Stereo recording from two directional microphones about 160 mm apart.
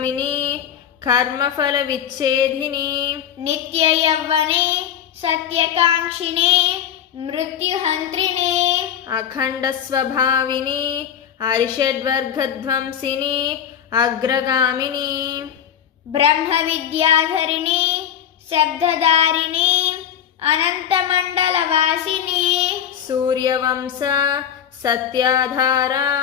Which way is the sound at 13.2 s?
25° right (ahead or behind).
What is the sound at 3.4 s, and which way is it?
Child singing, 40° right (ahead or behind).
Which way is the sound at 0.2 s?
30° right (ahead or behind).